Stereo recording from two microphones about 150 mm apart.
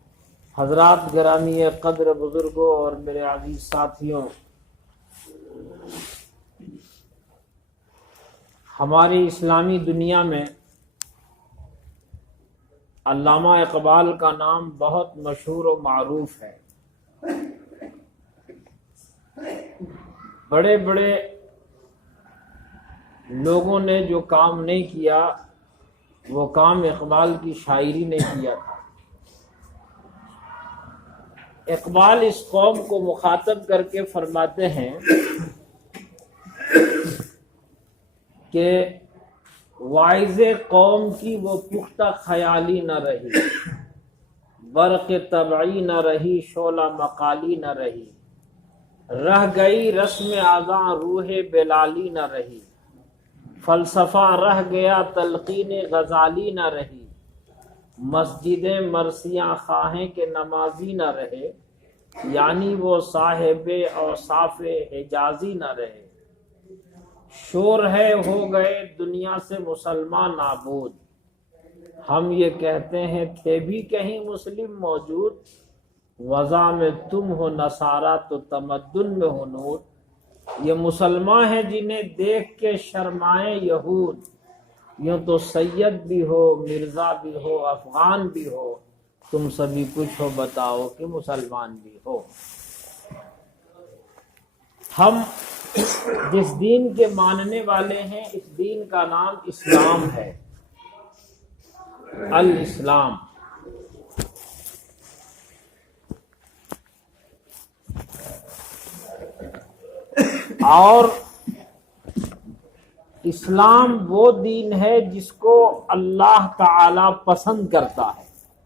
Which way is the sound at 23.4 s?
40° right (ahead or behind).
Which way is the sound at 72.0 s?
40° right (ahead or behind).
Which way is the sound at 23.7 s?
40° right (ahead or behind).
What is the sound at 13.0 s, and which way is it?
A man's voice, 40° right (ahead or behind).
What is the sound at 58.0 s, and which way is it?
Speech, 40° right (ahead or behind).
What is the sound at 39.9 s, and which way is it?
A man's voice, 40° right (ahead or behind).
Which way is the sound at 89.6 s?
40° right (ahead or behind).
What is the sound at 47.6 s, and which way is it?
A man's voice, 40° right (ahead or behind).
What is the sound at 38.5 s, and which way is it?
Speech, 45° right (ahead or behind).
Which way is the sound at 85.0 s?
45° right (ahead or behind).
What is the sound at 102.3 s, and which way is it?
Speech, 35° right (ahead or behind).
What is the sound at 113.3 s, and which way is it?
Speech, 35° right (ahead or behind).